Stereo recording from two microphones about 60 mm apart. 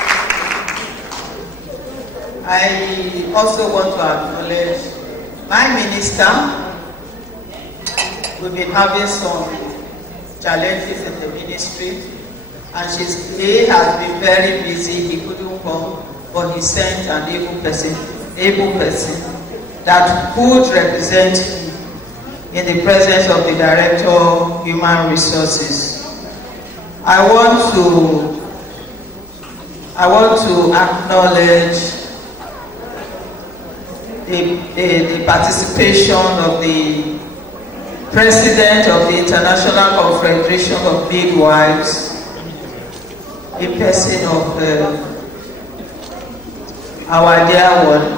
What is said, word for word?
I also want to acknowledge my minister. We've been having some challenges in the ministry, and she's, he has been very busy. He couldn't come, but he sent an able person, able person that could represent him in the presence of the Director of Human Resources. I want to, I want to acknowledge the, the, the participation of the President of the International Confederation of Midwives, a person of uh, our dear one,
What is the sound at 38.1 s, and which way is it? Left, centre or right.
Speech, left.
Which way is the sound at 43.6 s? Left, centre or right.
Left.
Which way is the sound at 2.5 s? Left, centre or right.
Left.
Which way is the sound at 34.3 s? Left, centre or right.
Left.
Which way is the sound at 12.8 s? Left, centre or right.
Left.